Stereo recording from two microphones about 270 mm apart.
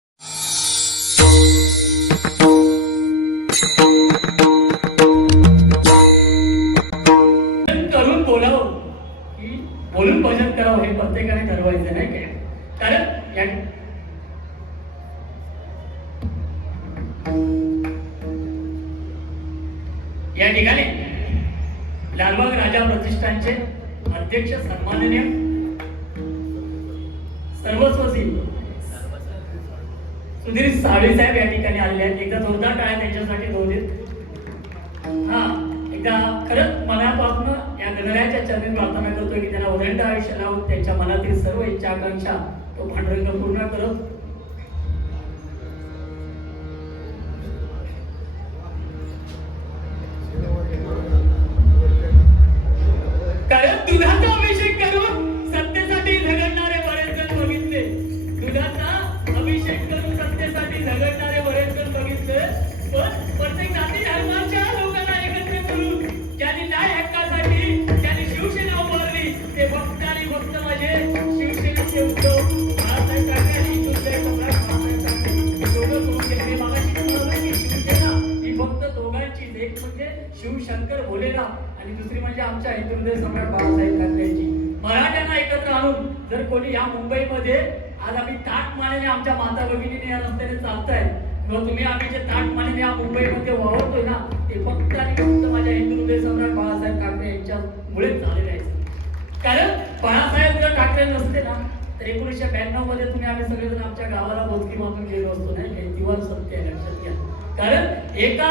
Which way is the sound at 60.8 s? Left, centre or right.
Right.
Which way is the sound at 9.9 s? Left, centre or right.
Right.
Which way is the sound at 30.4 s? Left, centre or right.
Right.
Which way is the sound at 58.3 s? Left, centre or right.
Right.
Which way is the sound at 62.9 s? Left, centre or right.
Right.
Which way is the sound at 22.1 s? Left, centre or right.
Right.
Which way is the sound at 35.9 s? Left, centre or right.
Right.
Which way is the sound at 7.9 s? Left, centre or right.
Right.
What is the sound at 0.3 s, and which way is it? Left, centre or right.
Music, centre.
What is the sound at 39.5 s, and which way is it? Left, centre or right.
A woman's voice, right.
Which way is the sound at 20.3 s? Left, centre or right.
Right.